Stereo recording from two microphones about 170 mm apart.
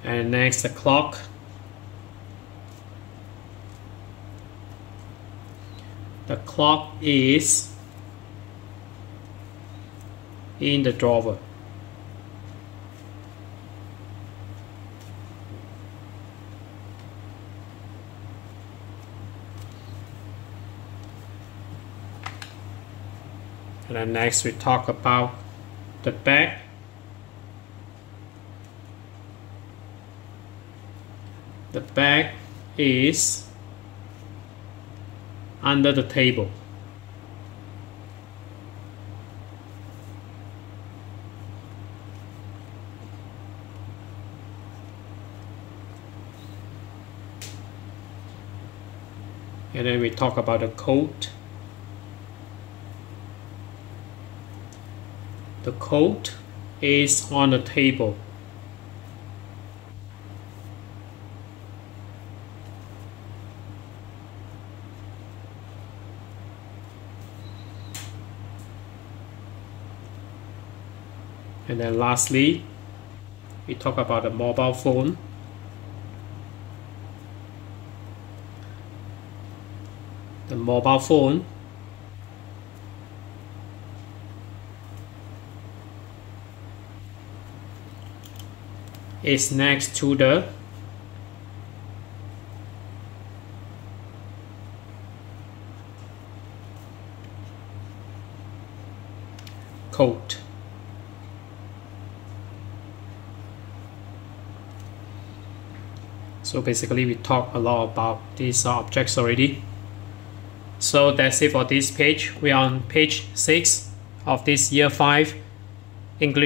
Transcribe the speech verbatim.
And next, the clock. The clock is in the drawer. And then next we talk about the bag. The bag is under the table. And then we talk about the coat. The coat is on the table. And then lastly, we talk about the mobile phone. The mobile phone is next to the coat. So basically we talk a lot about these objects already. So that's it for this page. We are on page six of this year five English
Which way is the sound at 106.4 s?
25° left (ahead or behind).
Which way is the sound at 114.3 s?
15° left (ahead or behind).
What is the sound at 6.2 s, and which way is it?
Speech, 50° left (ahead or behind).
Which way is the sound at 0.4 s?
25° left (ahead or behind).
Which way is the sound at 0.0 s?
40° left (ahead or behind).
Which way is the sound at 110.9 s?
20° left (ahead or behind).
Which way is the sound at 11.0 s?
35° left (ahead or behind).